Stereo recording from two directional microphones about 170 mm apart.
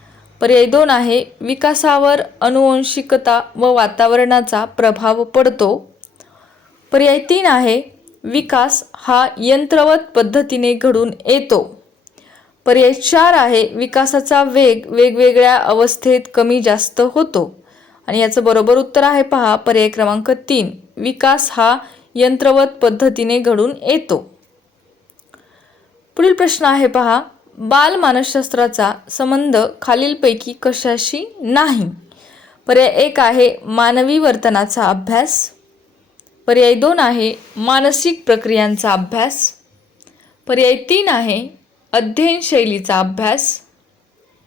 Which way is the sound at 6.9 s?
10° left (ahead or behind).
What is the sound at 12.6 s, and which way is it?
A woman's voice, 10° left (ahead or behind).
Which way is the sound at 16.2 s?
30° right (ahead or behind).